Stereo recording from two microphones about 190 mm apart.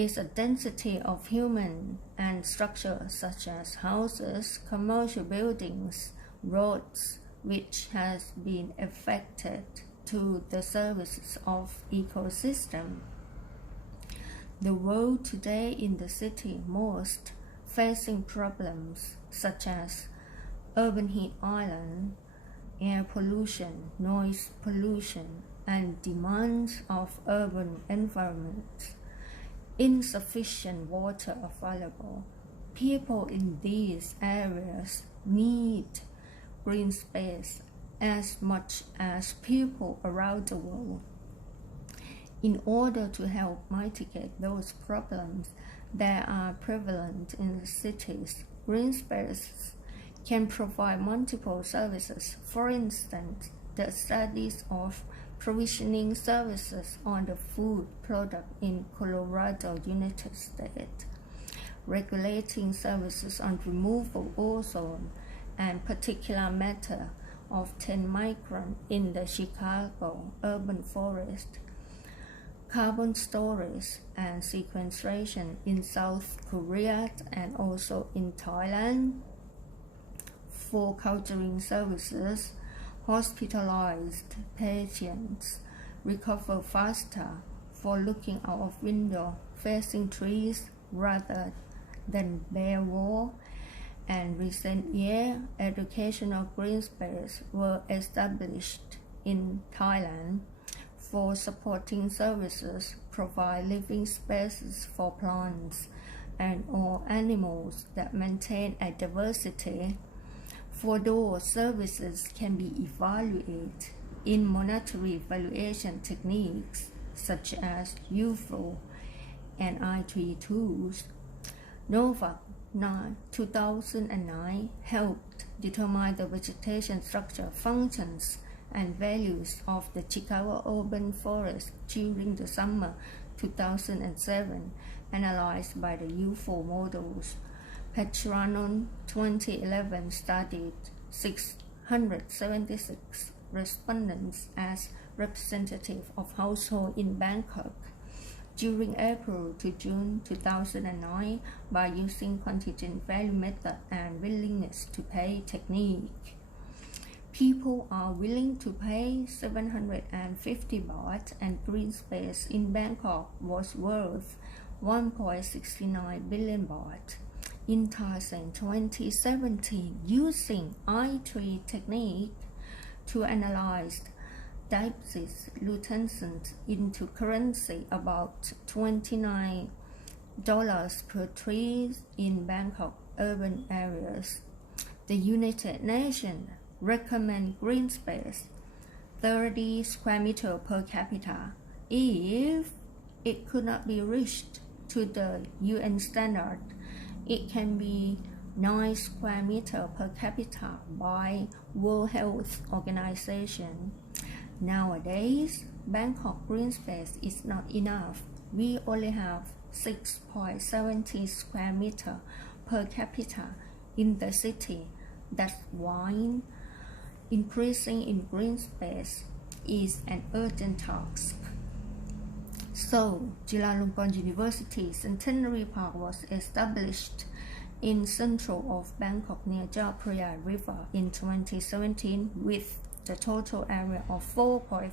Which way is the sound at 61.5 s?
45° right (ahead or behind).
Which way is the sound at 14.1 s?
45° right (ahead or behind).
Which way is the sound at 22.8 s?
45° right (ahead or behind).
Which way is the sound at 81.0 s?
45° right (ahead or behind).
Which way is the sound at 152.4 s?
50° right (ahead or behind).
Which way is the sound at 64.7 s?
50° right (ahead or behind).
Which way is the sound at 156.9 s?
45° right (ahead or behind).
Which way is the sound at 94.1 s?
45° right (ahead or behind).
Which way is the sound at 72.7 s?
45° right (ahead or behind).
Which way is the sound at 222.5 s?
50° right (ahead or behind).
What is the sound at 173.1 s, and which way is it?
A woman's voice, 45° right (ahead or behind).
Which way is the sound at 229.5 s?
45° right (ahead or behind).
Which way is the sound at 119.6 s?
45° right (ahead or behind).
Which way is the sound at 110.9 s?
45° right (ahead or behind).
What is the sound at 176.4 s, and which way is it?
A woman's voice, 45° right (ahead or behind).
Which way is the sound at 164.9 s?
45° right (ahead or behind).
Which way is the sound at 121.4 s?
45° right (ahead or behind).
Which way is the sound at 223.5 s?
45° right (ahead or behind).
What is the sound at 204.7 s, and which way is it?
A woman's voice, 45° right (ahead or behind).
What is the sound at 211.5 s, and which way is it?
A woman's voice, 45° right (ahead or behind).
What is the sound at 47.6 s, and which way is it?
A woman's voice, 45° right (ahead or behind).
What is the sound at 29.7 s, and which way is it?
Speech, 45° right (ahead or behind).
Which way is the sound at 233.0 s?
50° right (ahead or behind).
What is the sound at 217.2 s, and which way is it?
A woman's voice, 45° right (ahead or behind).